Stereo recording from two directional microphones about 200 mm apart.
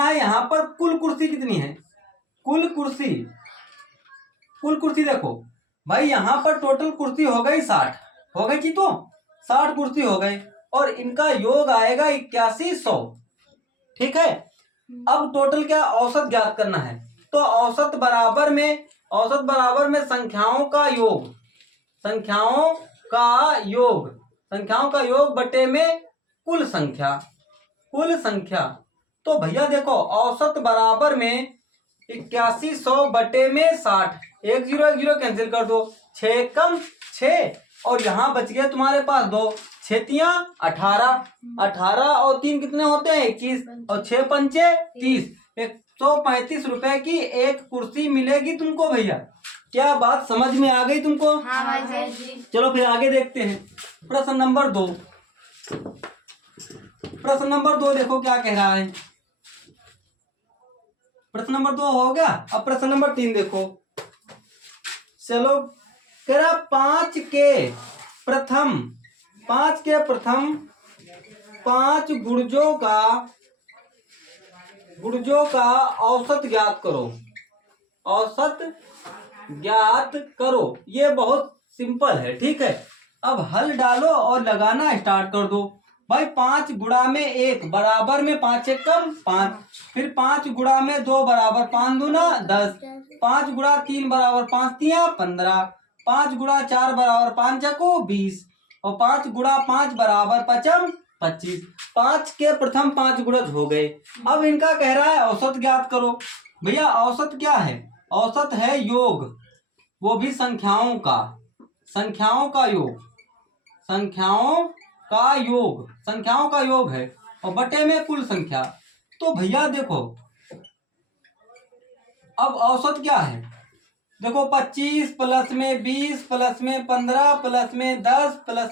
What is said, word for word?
यहाँ पर कुल कुर्सी कितनी है, कुल कुर्सी, कुल कुर्सी देखो भाई यहाँ पर टोटल कुर्सी हो गई साठ, हो गई जी, तो साठ कुर्सी हो गई और इनका योग आएगा इक्यासी सौ, ठीक है। अब टोटल क्या औसत ज्ञात करना है, तो औसत बराबर में, औसत बराबर में संख्याओं का योग, संख्याओं का योग, संख्याओं का योग बटे में कुल संख्या, कुल संख्या। तो भैया देखो औसत बराबर में इक्यासी सौ बटे में साठ, एक जीरो एक जीरो कैंसिल कर दो, छः कम छः और यहाँ बच गए तुम्हारे पास दो, छेतियां अठारह, अठारह और तीन कितने होते हैं इक्कीस और छः पंचे तीस, एक सौ पैंतीस रुपए की एक कुर्सी मिलेगी तुमको भैया। क्या बात समझ में आ गई तुमको? हाँ जी। चलो फिर आगे देखते हैं। प्रश्न नंबर दो, प्रश्न नंबर दो देखो क्या कह रहा है। प्रश्न नंबर दो हो गया। अब प्रश्न नंबर तीन देखो। चलो कह रहा पांच के प्रथम, पांच के प्रथम पांच गुर्जों का, गुर्जों का औसत ज्ञात करो, औसत ज्ञात करो। ये बहुत सिंपल है, ठीक है। अब हल डालो और लगाना स्टार्ट कर दो। भाई पांच गुणा में एक बराबर में पांच एक कम पांच, फिर पांच गुणा में दो बराबर पांच दूना दस, पांच गुणा तीन बराबर पांच तिया पंद्रह, पांच गुणा चार बराबर पांच चको बीस और पांच गुणा पांच बराबर पचम पच्चीस। पांच के प्रथम पांच गुणज हो गए। अब इनका कह रहा है औसत ज्ञात करो। भैया औसत क्या है? औसत है योग, वो भी संख्याओं का, संख्याओं का योग, संख्याओं का योग, संख्याओं का योग है और बटे में कुल संख्या। तो भैया देखो अब औसत क्या है, देखो पच्चीस प्लस में बीस प्लस में पंद्रह प्लस में दस प्लस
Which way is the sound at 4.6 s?
15° right (ahead or behind).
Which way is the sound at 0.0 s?
15° right (ahead or behind).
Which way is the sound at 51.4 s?
5° left (ahead or behind).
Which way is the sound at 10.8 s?
15° right (ahead or behind).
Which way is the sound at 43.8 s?
Centre (ahead or behind).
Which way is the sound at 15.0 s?
15° right (ahead or behind).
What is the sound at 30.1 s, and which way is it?
Speech, 10° right (ahead or behind).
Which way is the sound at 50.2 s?
30° right (ahead or behind).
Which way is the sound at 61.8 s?
25° right (ahead or behind).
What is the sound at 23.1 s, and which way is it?
Speech, 10° right (ahead or behind).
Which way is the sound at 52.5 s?
35° right (ahead or behind).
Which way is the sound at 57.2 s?
15° right (ahead or behind).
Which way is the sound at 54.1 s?
15° right (ahead or behind).